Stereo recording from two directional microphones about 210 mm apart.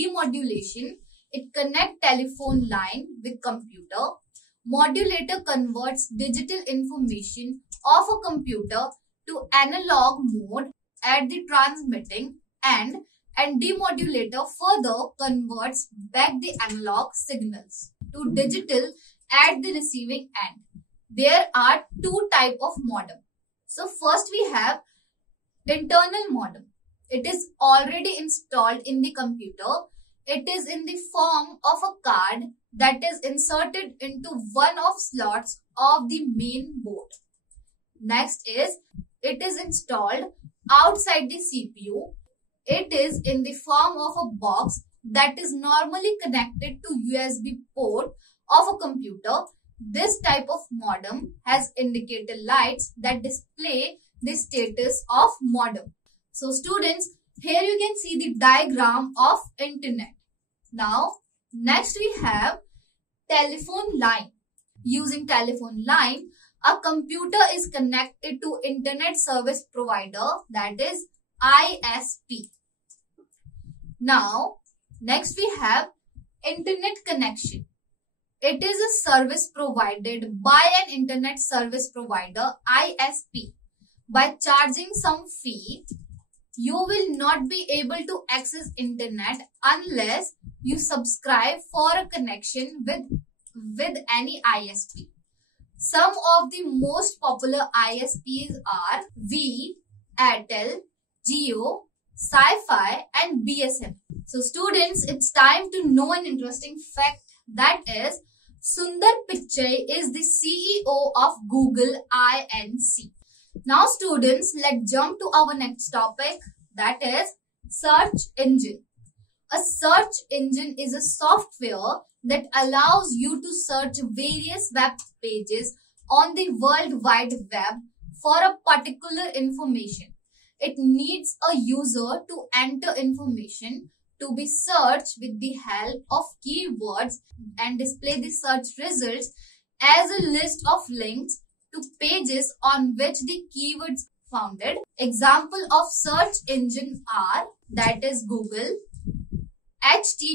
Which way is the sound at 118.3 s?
10° left (ahead or behind).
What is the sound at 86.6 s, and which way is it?
A woman's voice, 10° left (ahead or behind).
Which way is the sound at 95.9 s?
10° left (ahead or behind).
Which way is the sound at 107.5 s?
10° left (ahead or behind).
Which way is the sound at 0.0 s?
10° left (ahead or behind).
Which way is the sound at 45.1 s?
10° left (ahead or behind).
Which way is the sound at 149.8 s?
5° left (ahead or behind).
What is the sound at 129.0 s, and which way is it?
A woman's voice, 10° left (ahead or behind).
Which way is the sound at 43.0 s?
10° left (ahead or behind).